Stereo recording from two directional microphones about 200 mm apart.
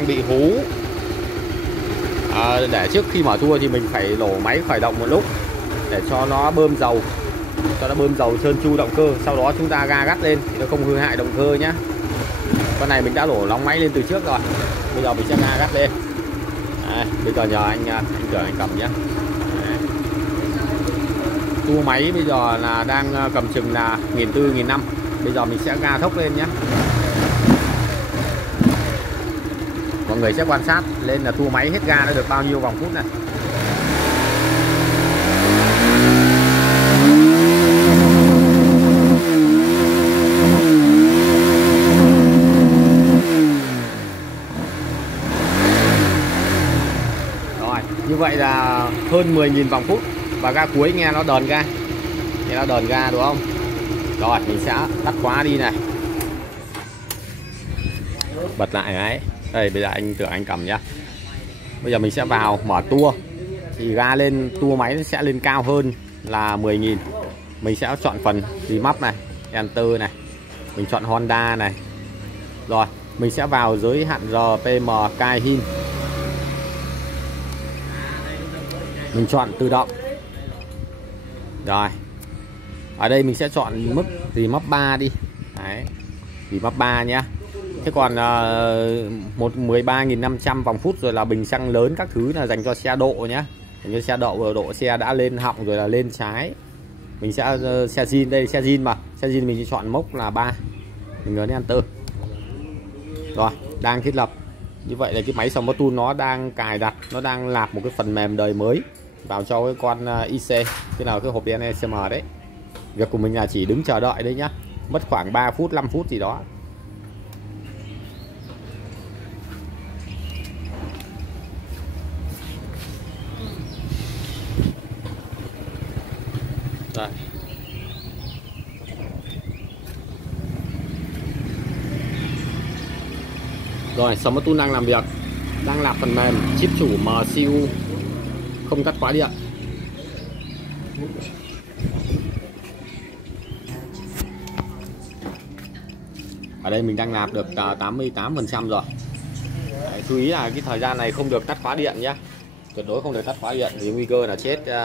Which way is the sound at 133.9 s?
15° right (ahead or behind).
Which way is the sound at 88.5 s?
10° right (ahead or behind).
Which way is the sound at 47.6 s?
15° right (ahead or behind).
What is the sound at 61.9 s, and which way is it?
Speech, centre (ahead or behind).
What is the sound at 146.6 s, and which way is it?
A man's voice, 15° right (ahead or behind).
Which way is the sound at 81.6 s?
10° right (ahead or behind).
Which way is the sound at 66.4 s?
10° right (ahead or behind).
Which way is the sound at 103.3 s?
15° right (ahead or behind).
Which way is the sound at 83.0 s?
10° right (ahead or behind).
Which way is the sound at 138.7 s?
20° right (ahead or behind).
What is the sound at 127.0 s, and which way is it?
Speech, centre (ahead or behind).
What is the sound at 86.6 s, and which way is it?
Speech, 10° right (ahead or behind).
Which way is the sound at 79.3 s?
15° right (ahead or behind).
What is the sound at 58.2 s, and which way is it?
Speech, 10° right (ahead or behind).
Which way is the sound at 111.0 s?
15° right (ahead or behind).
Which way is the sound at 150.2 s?
10° right (ahead or behind).